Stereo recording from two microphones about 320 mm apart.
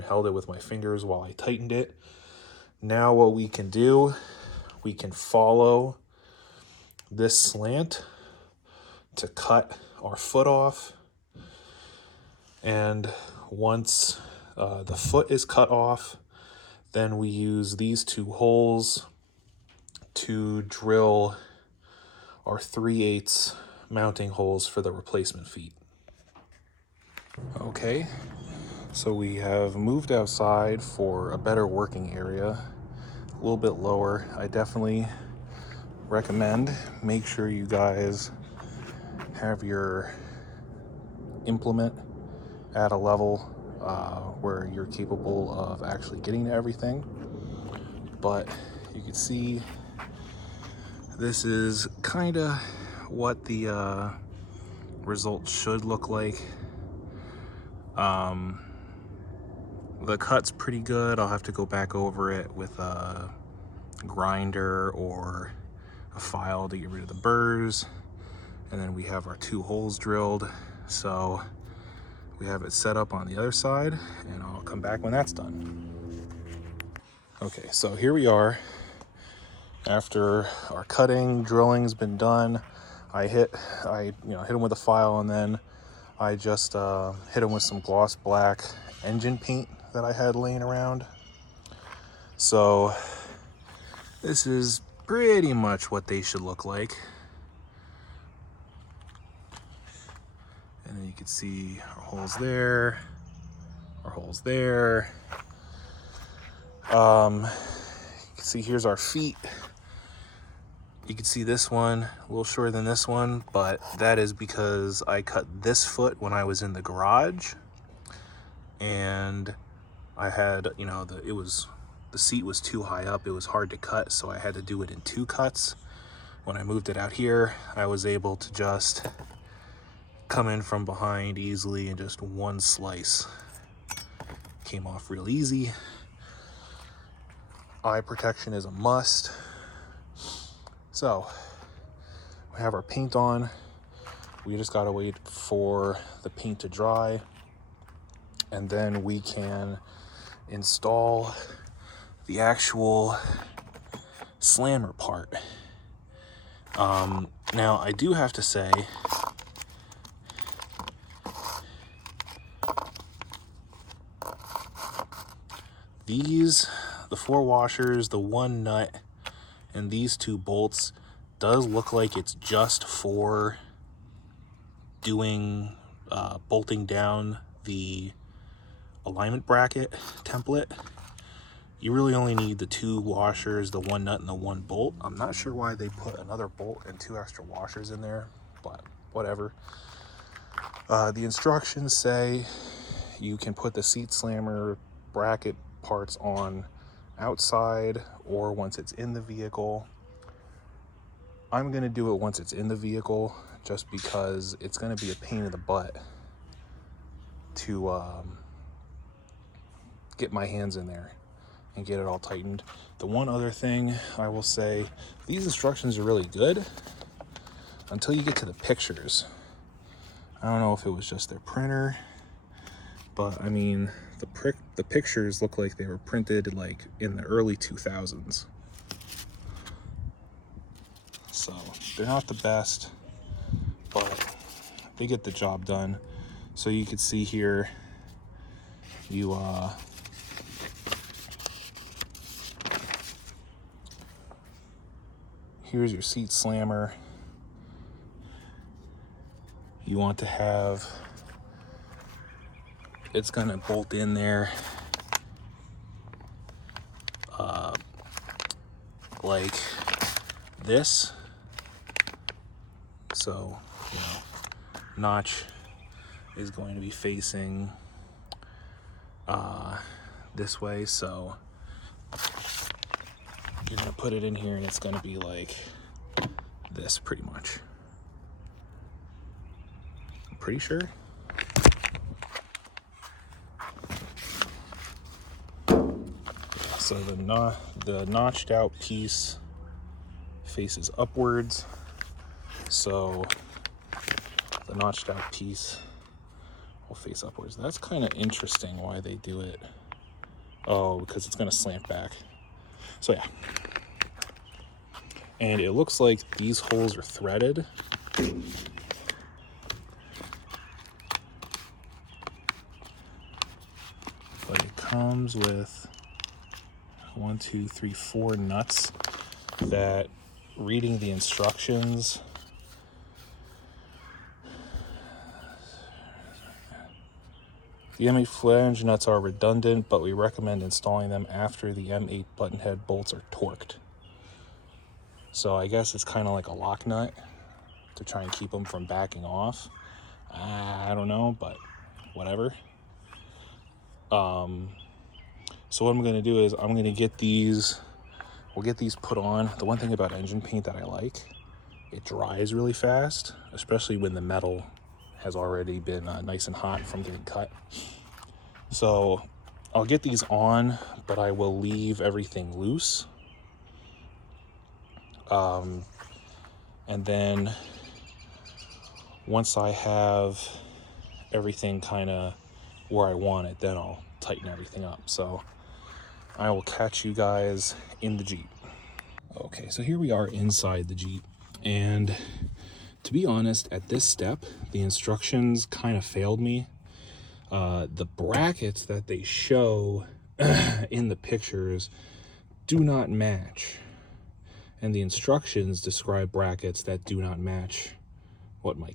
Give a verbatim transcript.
held it with my fingers while I tightened it. Now what we can do, we can follow this slant to cut our foot off. And once uh, the foot is cut off, then we use these two holes to drill our three eighths mounting holes for the replacement feet. Okay, so we have moved outside for a better working area, a little bit lower. I definitely recommend make sure you guys have your implement at a level uh, where you're capable of actually getting to everything. But you can see this is kind of what the uh, result should look like. Um, the cut's pretty good. I'll have to go back over it with a grinder or a file to get rid of the burrs. And then we have our two holes drilled. So we have it set up on the other side, and I'll come back when that's done. Okay, so here we are. After our cutting, drilling's been done, I hit, I you know, hit them with a file, and then I just uh, hit them with some gloss black engine paint that I had laying around. So this is pretty much what they should look like. And then you can see our holes there, our holes there. Um, you can see here's our feet. You can see this one a little shorter than this one, but that is because I cut this foot when I was in the garage, and I had, you know, the it was the seat was too high up. It was hard to cut, so I had to do it in two cuts. When I moved it out here, I was able to just come in from behind easily, and just one slice came off real easy. Eye protection is a must. So we have our paint on. We just gotta wait for the paint to dry, and then we can install the actual slammer part. Um, now I do have to say, these, the four washers, the one nut, and these two bolts does look like it's just for doing uh, bolting down the alignment bracket template. You really only need the two washers, the one nut and the one bolt. I'm not sure why they put another bolt and two extra washers in there, but whatever. Uh, the instructions say you can put the seat slammer bracket parts on outside or once it's in the vehicle. I'm going to do it once it's in the vehicle, just because it's going to be a pain in the butt to um, get my hands in there and get it all tightened. The one other thing I will say, these instructions are really good until you get to the pictures. I don't know if it was just their printer, but I mean, the prick, the pictures look like they were printed like in the early two thousands. So they're not the best, but they get the job done. So you can see here, you uh, here's your seat slammer. You want to have, it's gonna bolt in there uh, like this. So, you know, notch is going to be facing uh, this way. So you're gonna put it in here and it's gonna be like this pretty much. I'm pretty sure. So the, no the notched out piece faces upwards. So the notched out piece will face upwards. That's kind of interesting why they do it. Oh, because it's going to slant back. So yeah. And it looks like these holes are threaded. But it comes with one, two, three, four nuts that, reading the instructions, the M eight flange nuts are redundant, but we recommend installing them after the M eight button head bolts are torqued. So I guess it's kind of like a lock nut to try and keep them from backing off. I don't know, but whatever. Um, so what I'm going to do is I'm going to get these, we'll get these put on. The one thing about engine paint that I like, it dries really fast, especially when the metal has already been uh, nice and hot from getting cut. So I'll get these on, but I will leave everything loose. Um, and then once I have everything kind of where I want it, then I'll tighten everything up. So I will catch you guys in the Jeep. Okay, so here we are inside the Jeep, and to be honest, at this step, the instructions kind of failed me. Uh, the brackets that they show in the pictures do not match, and the instructions describe brackets that do not match what my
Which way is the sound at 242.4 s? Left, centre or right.
Centre.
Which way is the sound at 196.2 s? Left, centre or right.
Centre.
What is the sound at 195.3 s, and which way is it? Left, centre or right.
Speech, left.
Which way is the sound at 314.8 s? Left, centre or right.
Centre.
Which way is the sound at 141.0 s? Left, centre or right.
Centre.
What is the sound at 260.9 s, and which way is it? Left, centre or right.
Speech, centre.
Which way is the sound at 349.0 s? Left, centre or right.
Centre.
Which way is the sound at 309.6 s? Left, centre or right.
Centre.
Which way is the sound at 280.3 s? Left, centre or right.
Centre.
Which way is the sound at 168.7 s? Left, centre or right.
Left.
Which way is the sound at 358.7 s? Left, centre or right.
Left.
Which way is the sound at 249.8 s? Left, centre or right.
Centre.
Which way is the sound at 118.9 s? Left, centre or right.
Centre.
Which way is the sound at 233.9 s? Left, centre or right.
Left.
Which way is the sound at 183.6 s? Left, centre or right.
Centre.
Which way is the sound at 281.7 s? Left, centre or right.
Left.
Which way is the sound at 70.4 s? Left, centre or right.
Centre.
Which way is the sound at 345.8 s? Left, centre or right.
Centre.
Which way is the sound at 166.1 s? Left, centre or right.
Centre.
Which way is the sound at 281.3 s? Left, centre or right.
Left.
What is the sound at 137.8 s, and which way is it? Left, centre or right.
Speech, centre.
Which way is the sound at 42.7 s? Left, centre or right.
Centre.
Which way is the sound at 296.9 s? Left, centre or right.
Left.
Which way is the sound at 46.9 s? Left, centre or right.
Centre.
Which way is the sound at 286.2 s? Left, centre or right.
Centre.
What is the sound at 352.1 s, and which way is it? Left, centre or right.
Speech, centre.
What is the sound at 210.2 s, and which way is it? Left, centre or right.
Speech, centre.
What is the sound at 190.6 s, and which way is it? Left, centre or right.
Biting, centre.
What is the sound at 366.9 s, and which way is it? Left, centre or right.
Speech, centre.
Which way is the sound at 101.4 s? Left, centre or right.
Centre.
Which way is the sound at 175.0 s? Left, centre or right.
Centre.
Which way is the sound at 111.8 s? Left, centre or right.
Centre.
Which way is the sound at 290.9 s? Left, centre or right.
Centre.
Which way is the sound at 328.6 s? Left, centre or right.
Centre.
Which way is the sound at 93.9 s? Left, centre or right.
Centre.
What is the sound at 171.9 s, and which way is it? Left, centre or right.
Speech, left.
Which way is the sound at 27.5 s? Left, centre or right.
Centre.